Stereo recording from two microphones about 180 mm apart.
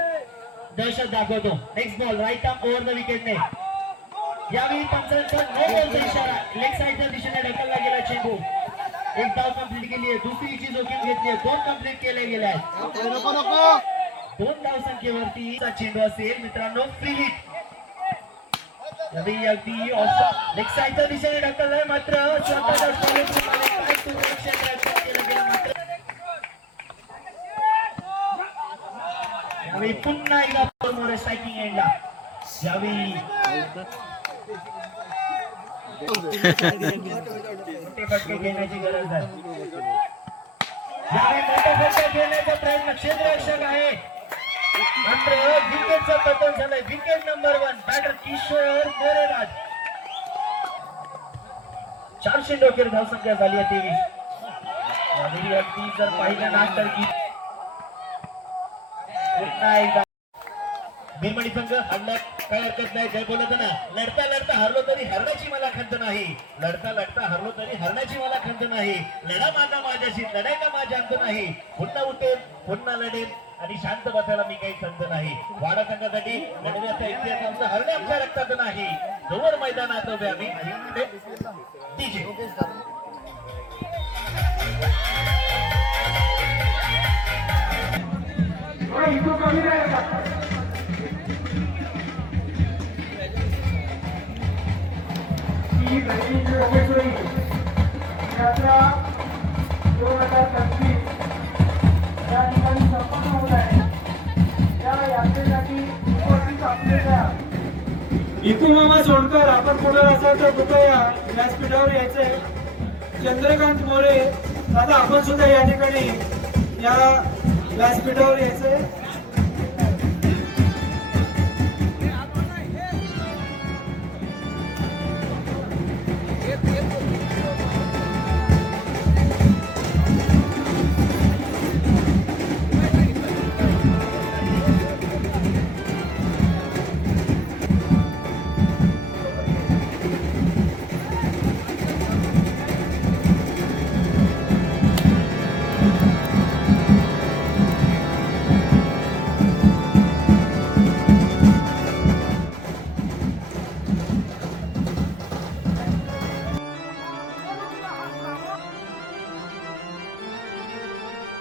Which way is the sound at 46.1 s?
80° right.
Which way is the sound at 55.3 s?
40° right (ahead or behind).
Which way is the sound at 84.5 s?
10° right (ahead or behind).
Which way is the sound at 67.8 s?
25° right (ahead or behind).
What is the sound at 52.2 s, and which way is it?
A man's voice, 40° right (ahead or behind).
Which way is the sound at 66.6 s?
15° right (ahead or behind).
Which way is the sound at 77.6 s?
25° right (ahead or behind).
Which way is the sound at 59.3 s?
45° right (ahead or behind).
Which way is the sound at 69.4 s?
50° right (ahead or behind).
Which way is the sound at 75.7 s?
30° right (ahead or behind).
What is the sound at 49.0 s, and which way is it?
Run, 50° right (ahead or behind).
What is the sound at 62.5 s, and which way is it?
Speech, 30° right (ahead or behind).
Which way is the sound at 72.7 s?
15° right (ahead or behind).